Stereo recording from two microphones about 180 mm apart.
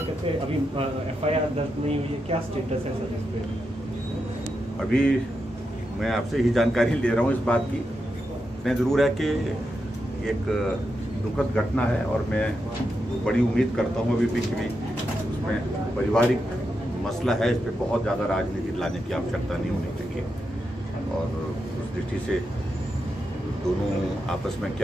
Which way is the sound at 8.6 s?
Centre (ahead or behind).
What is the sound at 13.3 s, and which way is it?
Speech, 5° left (ahead or behind).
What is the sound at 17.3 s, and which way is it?
Speech, centre (ahead or behind).